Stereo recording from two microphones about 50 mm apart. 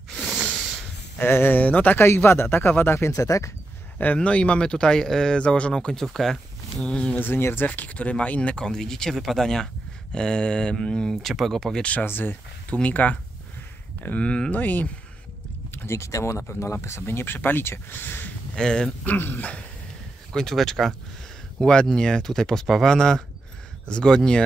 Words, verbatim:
No taka ich wada, taka wada pięćsetek. No i mamy tutaj założoną końcówkę z nierdzewki, który ma inny kąt. Widzicie, wypadania ciepłego powietrza z tłumika. No i dzięki temu na pewno lampy sobie nie przypalicie. Końcóweczka ładnie tutaj pospawana, zgodnie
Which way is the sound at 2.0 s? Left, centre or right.
Left.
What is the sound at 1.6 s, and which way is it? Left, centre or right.
A man's voice, left.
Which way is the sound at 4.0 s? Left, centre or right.
Left.